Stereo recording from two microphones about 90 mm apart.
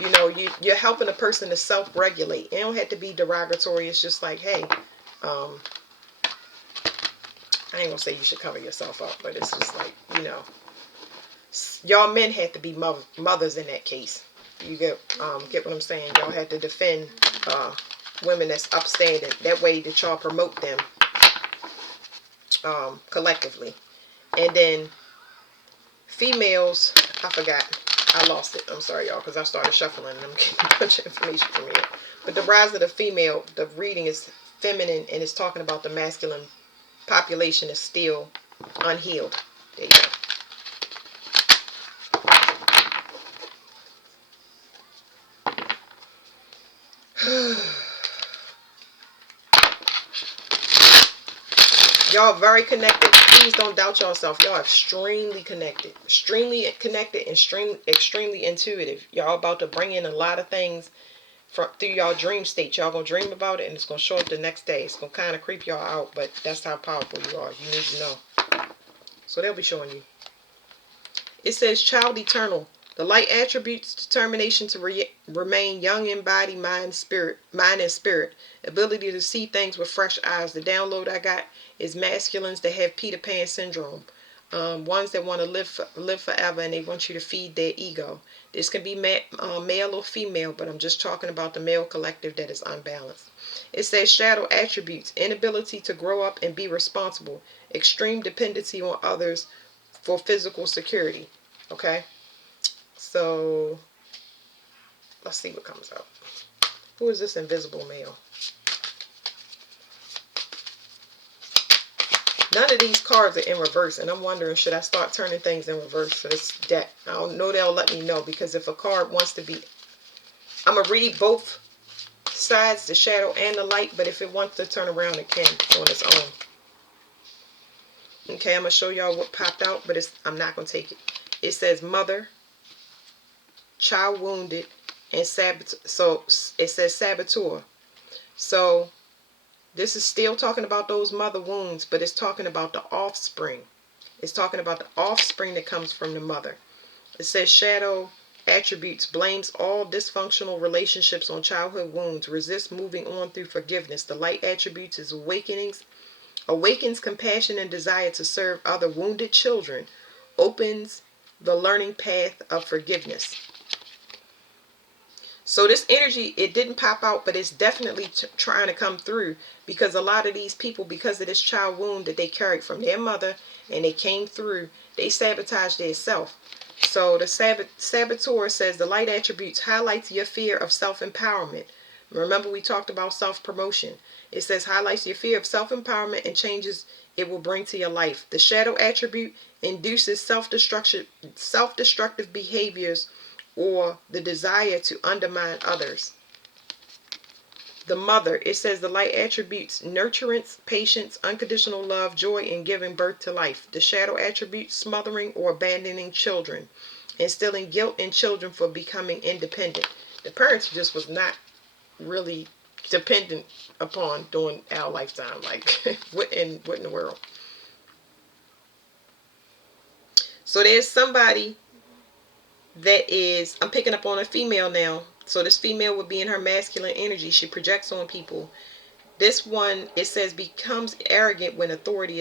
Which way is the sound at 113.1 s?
30° left (ahead or behind).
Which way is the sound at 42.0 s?
30° left (ahead or behind).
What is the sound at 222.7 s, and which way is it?
Speech, 30° left (ahead or behind).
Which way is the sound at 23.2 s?
30° left (ahead or behind).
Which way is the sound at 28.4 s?
30° left (ahead or behind).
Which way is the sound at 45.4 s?
40° left (ahead or behind).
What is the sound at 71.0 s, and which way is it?
Speech, 35° left (ahead or behind).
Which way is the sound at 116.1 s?
30° left (ahead or behind).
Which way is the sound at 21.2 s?
25° left (ahead or behind).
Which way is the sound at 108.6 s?
25° left (ahead or behind).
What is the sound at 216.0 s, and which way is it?
Speech, 15° left (ahead or behind).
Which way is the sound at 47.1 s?
35° left (ahead or behind).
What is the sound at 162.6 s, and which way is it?
Speech, 30° left (ahead or behind).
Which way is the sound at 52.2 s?
35° left (ahead or behind).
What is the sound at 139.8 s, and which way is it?
Speech, 30° left (ahead or behind).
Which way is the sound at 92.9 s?
30° left (ahead or behind).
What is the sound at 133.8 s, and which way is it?
Speech, 30° left (ahead or behind).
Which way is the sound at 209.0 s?
30° left (ahead or behind).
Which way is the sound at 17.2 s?
20° left (ahead or behind).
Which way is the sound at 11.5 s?
30° left (ahead or behind).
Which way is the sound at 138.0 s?
30° left (ahead or behind).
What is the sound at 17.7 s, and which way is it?
Bird, 20° left (ahead or behind).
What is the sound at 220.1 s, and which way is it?
Speech, 30° left (ahead or behind).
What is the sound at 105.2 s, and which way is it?
Speech, 35° left (ahead or behind).